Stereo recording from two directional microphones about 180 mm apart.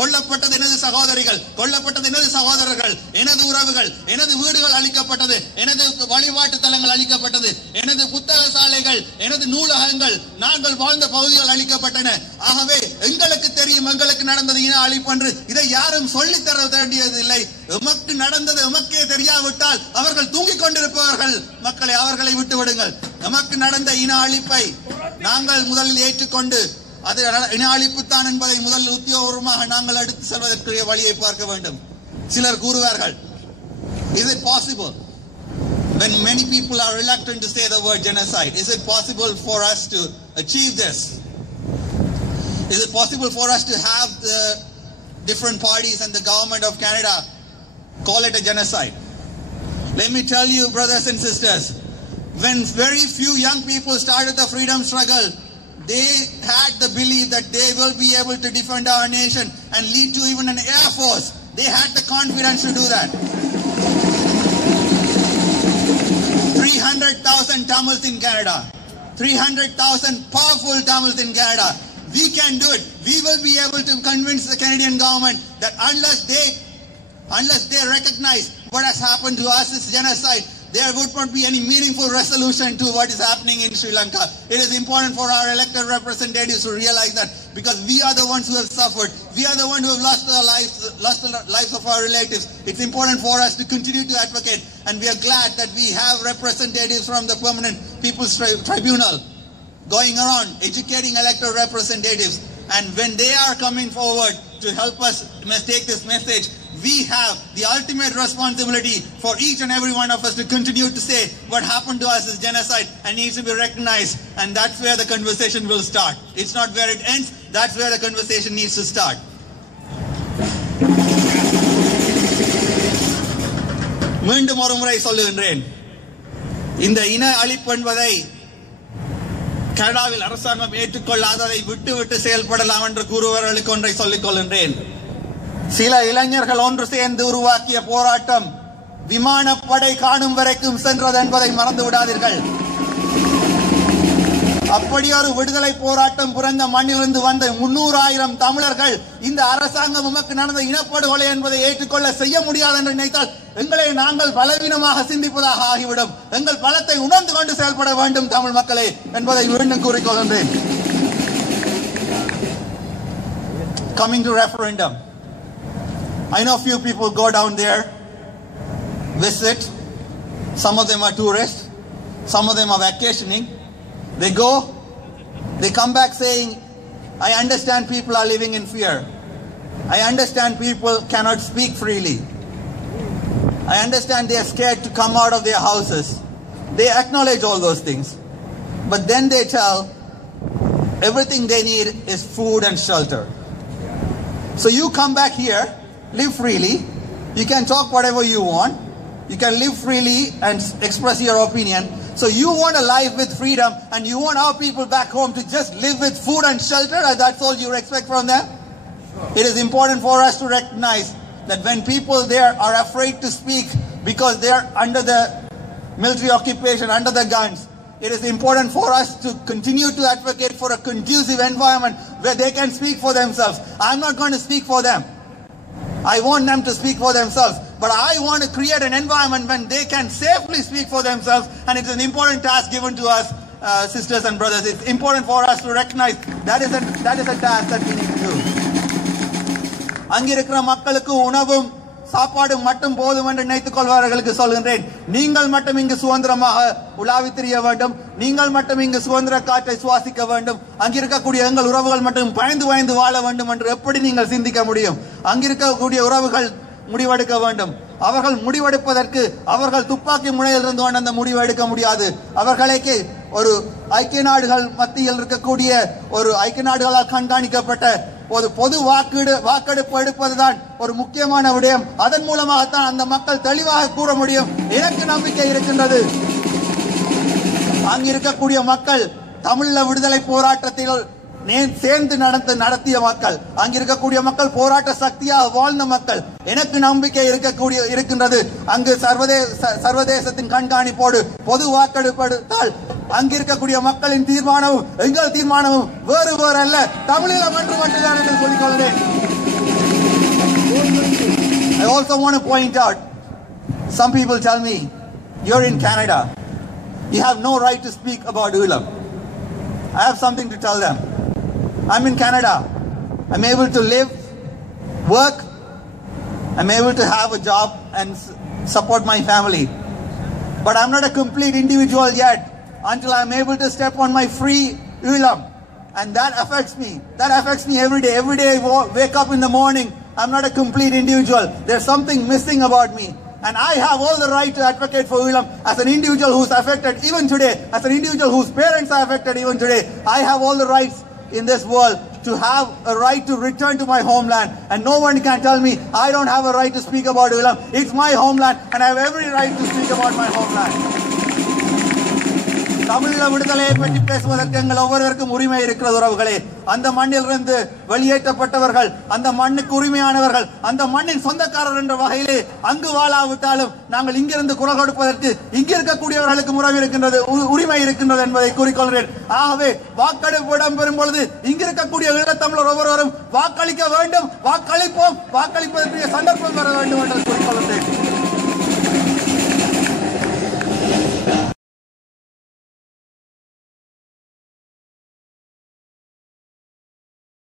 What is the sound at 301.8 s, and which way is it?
A man's voice, 20° left (ahead or behind).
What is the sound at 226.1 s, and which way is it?
A man's voice, 15° left (ahead or behind).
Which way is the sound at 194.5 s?
15° left (ahead or behind).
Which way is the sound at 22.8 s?
20° left (ahead or behind).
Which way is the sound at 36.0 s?
20° left (ahead or behind).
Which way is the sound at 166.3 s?
20° left (ahead or behind).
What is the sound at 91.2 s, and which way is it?
A man's voice, 15° left (ahead or behind).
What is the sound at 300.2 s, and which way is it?
Vehicle, 55° right (ahead or behind).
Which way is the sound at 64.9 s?
15° left (ahead or behind).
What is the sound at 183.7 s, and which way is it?
A woman's voice, 15° left (ahead or behind).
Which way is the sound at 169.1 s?
20° left (ahead or behind).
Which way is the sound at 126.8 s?
15° left (ahead or behind).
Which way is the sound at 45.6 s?
20° left (ahead or behind).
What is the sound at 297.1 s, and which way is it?
A man's voice, 20° left (ahead or behind).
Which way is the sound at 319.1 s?
15° left (ahead or behind).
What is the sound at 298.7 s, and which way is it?
A man's voice, 20° left (ahead or behind).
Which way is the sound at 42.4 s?
20° left (ahead or behind).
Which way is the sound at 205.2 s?
20° left (ahead or behind).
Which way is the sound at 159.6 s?
20° left (ahead or behind).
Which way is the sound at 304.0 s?
20° left (ahead or behind).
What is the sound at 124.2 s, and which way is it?
A man's voice, 15° left (ahead or behind).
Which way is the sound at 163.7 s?
20° left (ahead or behind).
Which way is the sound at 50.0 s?
15° left (ahead or behind).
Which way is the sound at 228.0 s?
15° left (ahead or behind).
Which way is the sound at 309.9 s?
15° left (ahead or behind).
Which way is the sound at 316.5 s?
15° left (ahead or behind).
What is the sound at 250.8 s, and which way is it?
A man's voice, 20° left (ahead or behind).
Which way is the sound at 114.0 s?
15° left (ahead or behind).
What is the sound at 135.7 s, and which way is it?
A man's voice, 20° left (ahead or behind).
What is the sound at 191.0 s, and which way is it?
A woman's voice, 15° left (ahead or behind).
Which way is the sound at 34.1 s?
20° left (ahead or behind).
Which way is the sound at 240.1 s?
20° left (ahead or behind).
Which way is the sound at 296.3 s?
15° left (ahead or behind).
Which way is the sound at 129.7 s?
15° left (ahead or behind).